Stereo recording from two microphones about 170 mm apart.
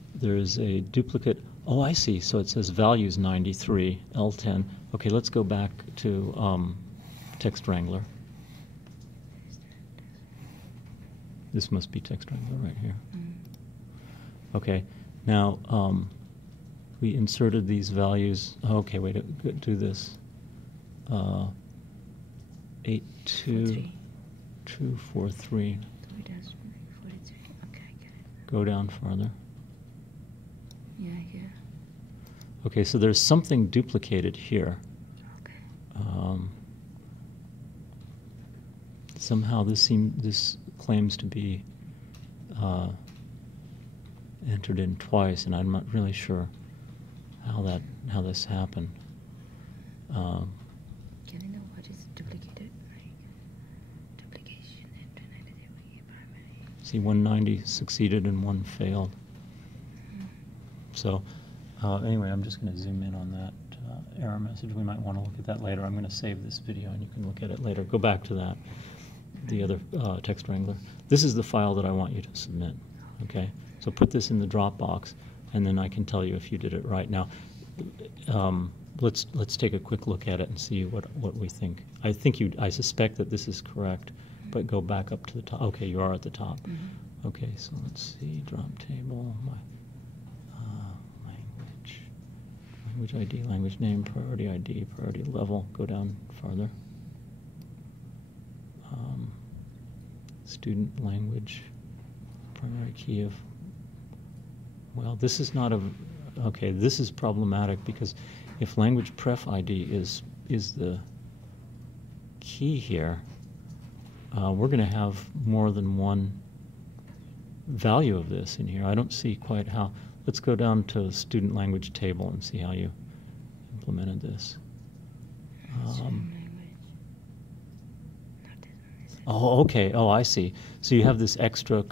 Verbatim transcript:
there's a duplicate. Oh, I see. So it says values ninety-three, L ten. Okay, let's go back to um, Text Wrangler. This must be Text Wrangler right here. Mm. Okay, now um, we inserted these values. Oh, okay, wait, do this. Uh, eight two two four three. Okay, get it. Go down farther. Yeah, yeah. Okay, so there's something duplicated here. Okay. Um, somehow this seem this claims to be uh, entered in twice, and I'm not really sure how that how this happened. Um, Can I know what is duplicated? Like duplication and primary. See, one ninety succeeded and one failed. Mm. So. Uh, anyway, I'm just going to zoom in on that uh, error message. We might want to look at that later. I'm going to save this video and you can look at it later. Go back to that, the other uh, Text Wrangler. This is the file that I want you to submit. Okay, so put this in the Dropbox, and then I can tell you if you did it right. Now, um, let's let's take a quick look at it and see what what we think. I think you. I suspect that this is correct, but go back up to the top. Okay, you are at the top. Mm-hmm. Okay, so let's see. Drop table. My, Language I D, language name, priority I D, priority level. Go down farther. Um, student language, primary key of. Well, this is not a. Okay, this is problematic because if language pref I D is is the key here, uh, we're going to have more than one value of this in here. I don't see quite how. Let's go down to student language table and see how you implemented this. Um, oh, okay. Oh, I see. So you have this extra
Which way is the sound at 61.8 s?
25° left (ahead or behind).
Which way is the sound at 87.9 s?
40° left (ahead or behind).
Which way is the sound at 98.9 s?
40° left (ahead or behind).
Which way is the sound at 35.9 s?
45° left (ahead or behind).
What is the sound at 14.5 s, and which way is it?
Speech, 50° left (ahead or behind).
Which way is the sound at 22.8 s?
45° left (ahead or behind).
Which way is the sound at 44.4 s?
50° left (ahead or behind).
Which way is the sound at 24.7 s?
45° left (ahead or behind).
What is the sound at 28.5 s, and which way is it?
Speech, 45° left (ahead or behind).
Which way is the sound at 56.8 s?
45° left (ahead or behind).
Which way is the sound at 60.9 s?
35° left (ahead or behind).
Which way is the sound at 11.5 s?
50° left (ahead or behind).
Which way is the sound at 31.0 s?
70° right (ahead or behind).